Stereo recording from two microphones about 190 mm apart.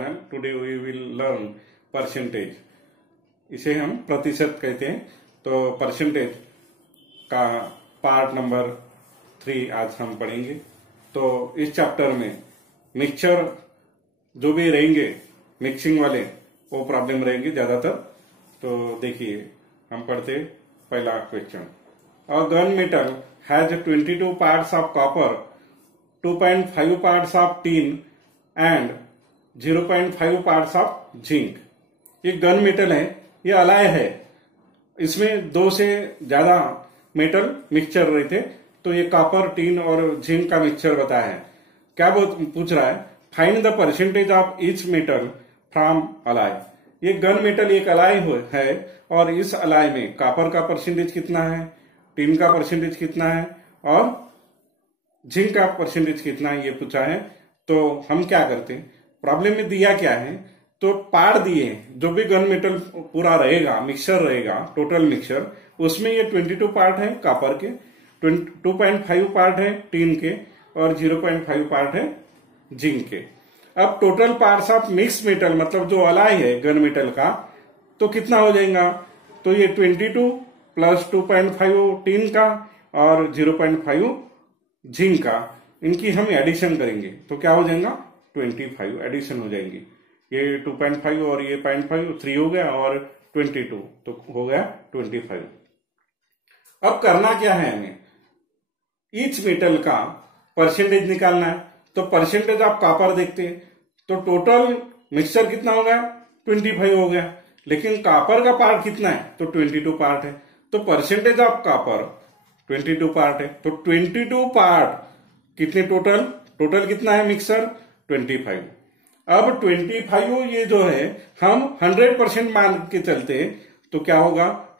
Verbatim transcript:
Today we will learn percentage, इसे हम प्रतिशत कहते हैं। तो परसेंटेज का पार्ट नंबर थ्री आज हम पढ़ेंगे। तो इस चैप्टर में मिक्सचर जो भी रहेंगे, मिक्सिंग वाले वो प्रॉब्लम रहेंगे ज्यादातर। तो देखिए हम पढ़ते पहला question. A gun metal has twenty two parts of copper, two point five parts of tin and zero point five parts of zinc. ये गन मेटल है, ये अलाय है, इसमें दो से ज्यादा मेटल मिक्सचर रहे थे। तो ये कॉपर, टीन और जिंक का मिक्सचर बताया है। क्या पूछ रहा है, find the percentage of each metal from अलाय। ये गन मेटल एक अलाय है और इस अलाय में कॉपर का परसेंटेज कितना है, टीन का परसेंटेज कितना है और जिंक का परसेंटेज कितना है, ये पूछा है। तो हम क्या करते हैं, प्रॉब्लम में दिया क्या है, तो पार्ट दिए, जो भी गन मेटल पूरा रहेगा, मिक्सचर रहेगा, टोटल मिक्सचर, उसमें ये ट्वेंटी टू पार्ट है कॉपर के, टू पॉइंट फाइव पार्ट है टीन के और जीरो पॉइंट फाइव पार्ट है जिंक के। अब total parts of mix metal मतलब जो अलाय है गन मेटल का, तो कितना हो जाएगा, तो ये twenty two plus two point five tin का और जीरो पॉइंट फाइव जिंक का, इनकी हम एडिशन करेंगे तो क्या हो जाएगा, ट्वेंटी फाइव एडिशन हो जाएंगी। ये टू पॉइंट फाइव और ये पॉइंट फाइव थ्री हो गया और ट्वेंटी टू तो हो गया ट्वेंटी फाइव। अब करना क्या है, हमें ईच मेटल का परसेंटेज निकालना है। तो परसेंटेज ऑफ कॉपर देखते हैं, तो टोटल मिक्सचर कितना हो गया, ट्वेंटी फाइव हो गया, लेकिन कॉपर का पार्ट कितना है, तो ट्वेंटी टू पार्ट है। तो percentage of copper twenty two part है, तो ट्वेंटी टू पार्ट कितने टोटल, टोटल कितना है मिक्सचर, ट्वेंटी फाइव। अब ट्वेंटी फाइव ये जो है हम हंड्रेड परसेंट मान के चलते तो क्या होगा,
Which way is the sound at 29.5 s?
65° right (ahead or behind).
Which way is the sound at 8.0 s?
65° right (ahead or behind).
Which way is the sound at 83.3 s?
60° right (ahead or behind).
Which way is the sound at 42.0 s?
65° right (ahead or behind).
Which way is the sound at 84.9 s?
65° right (ahead or behind).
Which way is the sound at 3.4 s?
65° right (ahead or behind).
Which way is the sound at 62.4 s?
65° right (ahead or behind).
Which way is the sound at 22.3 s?
65° right (ahead or behind).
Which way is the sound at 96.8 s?
65° right (ahead or behind).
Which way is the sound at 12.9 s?
65° right (ahead or behind).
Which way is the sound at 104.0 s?
60° right (ahead or behind).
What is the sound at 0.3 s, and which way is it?
Speech, 65° right (ahead or behind).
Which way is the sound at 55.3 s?
70° right (ahead or behind).